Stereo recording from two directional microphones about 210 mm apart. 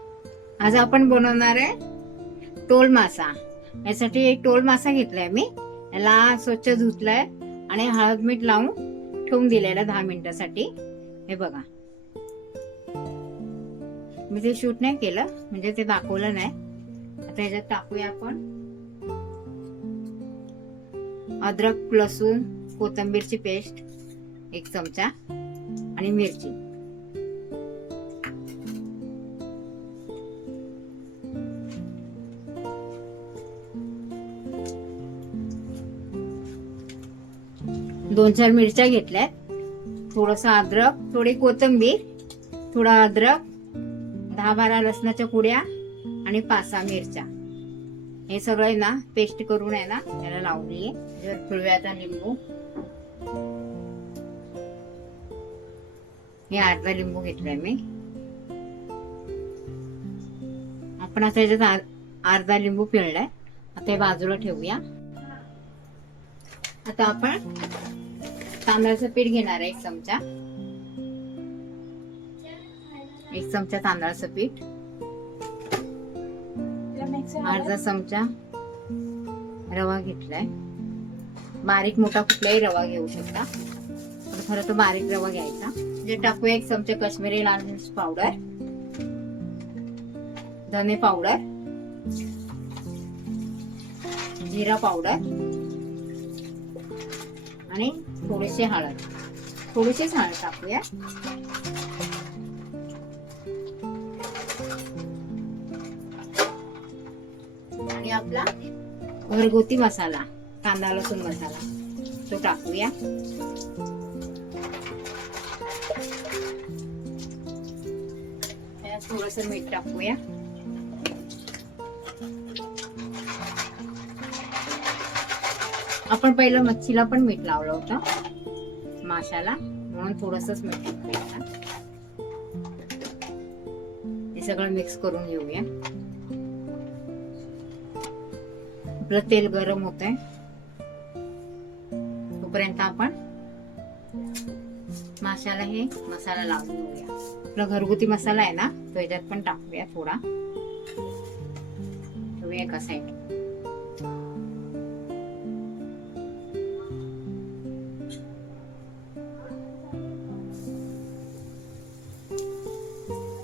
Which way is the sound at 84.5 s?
20° right (ahead or behind).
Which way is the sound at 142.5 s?
45° right (ahead or behind).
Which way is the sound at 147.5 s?
40° right (ahead or behind).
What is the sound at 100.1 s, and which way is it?
Speech, 15° right (ahead or behind).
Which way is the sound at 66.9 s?
40° right (ahead or behind).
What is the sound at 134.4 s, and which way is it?
A woman's voice, 30° right (ahead or behind).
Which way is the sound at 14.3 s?
35° right (ahead or behind).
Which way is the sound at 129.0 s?
20° right (ahead or behind).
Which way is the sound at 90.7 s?
30° right (ahead or behind).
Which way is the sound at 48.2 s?
30° right (ahead or behind).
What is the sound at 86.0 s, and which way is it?
A woman's voice, 40° right (ahead or behind).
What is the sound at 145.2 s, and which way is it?
Speech, 50° right (ahead or behind).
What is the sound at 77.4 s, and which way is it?
Speech, 25° right (ahead or behind).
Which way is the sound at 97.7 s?
20° right (ahead or behind).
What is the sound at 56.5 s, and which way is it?
Speech, 35° right (ahead or behind).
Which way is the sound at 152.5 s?
45° right (ahead or behind).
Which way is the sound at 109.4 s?
35° right (ahead or behind).